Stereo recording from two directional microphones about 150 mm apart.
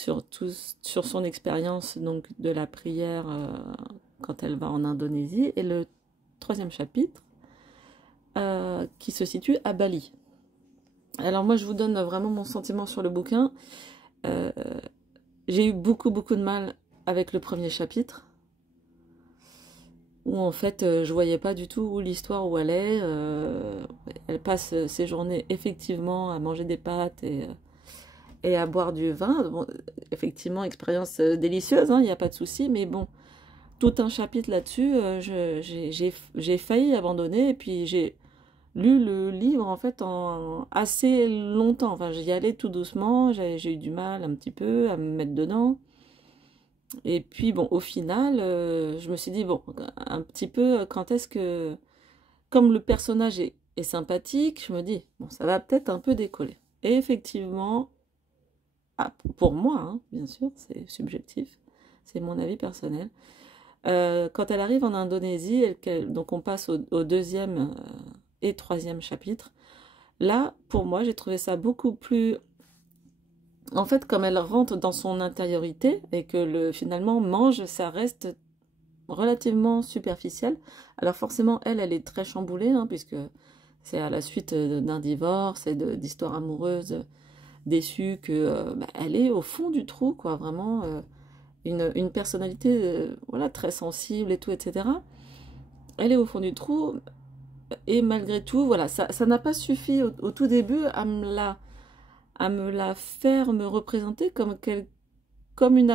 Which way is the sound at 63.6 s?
35° right (ahead or behind).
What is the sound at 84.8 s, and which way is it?
A woman's voice, 35° right (ahead or behind).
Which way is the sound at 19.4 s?
25° right (ahead or behind).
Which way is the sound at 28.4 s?
20° right (ahead or behind).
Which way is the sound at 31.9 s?
30° right (ahead or behind).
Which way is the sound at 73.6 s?
25° right (ahead or behind).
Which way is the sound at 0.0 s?
35° right (ahead or behind).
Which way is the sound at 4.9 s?
15° right (ahead or behind).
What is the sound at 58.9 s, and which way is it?
Speech, 30° right (ahead or behind).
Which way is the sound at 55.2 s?
20° right (ahead or behind).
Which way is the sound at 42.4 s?
30° right (ahead or behind).